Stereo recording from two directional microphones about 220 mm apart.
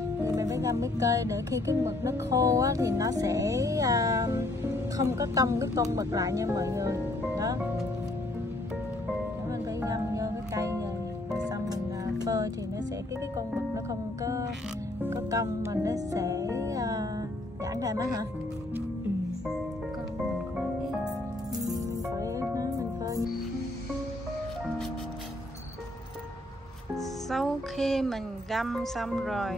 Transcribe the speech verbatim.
Mình phải ngâm cái cây để khi cái mực nó khô á, thì nó sẽ uh, không có cong cái con mực lại nha mọi người. Đó, mình phải ngâm vô cái cây rồi xong mình uh, phơi thì nó sẽ cái cái con mực nó không có có cong mà nó sẽ uh, giãn thêm á hả? Ừ. Con mình khỏi phải nó mình phơi. Sau khi mình găm xong rồi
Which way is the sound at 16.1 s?
15° right (ahead or behind).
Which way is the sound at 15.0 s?
10° right (ahead or behind).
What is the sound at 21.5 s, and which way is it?
Music, 15° right (ahead or behind).